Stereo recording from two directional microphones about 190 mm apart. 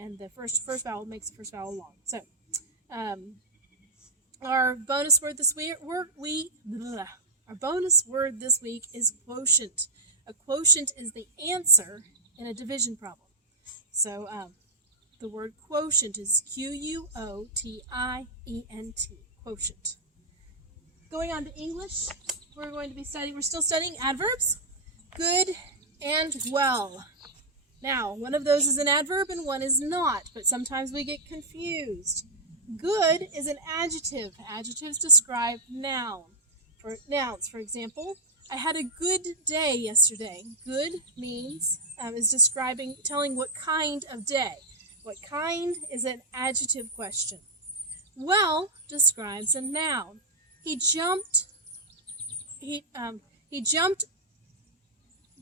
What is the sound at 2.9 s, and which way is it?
A woman's voice, 15° right (ahead or behind).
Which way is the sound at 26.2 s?
15° right (ahead or behind).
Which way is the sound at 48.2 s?
20° right (ahead or behind).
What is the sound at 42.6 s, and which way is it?
A woman's voice, 15° right (ahead or behind).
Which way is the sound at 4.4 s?
15° right (ahead or behind).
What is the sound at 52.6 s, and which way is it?
A woman's voice, 15° right (ahead or behind).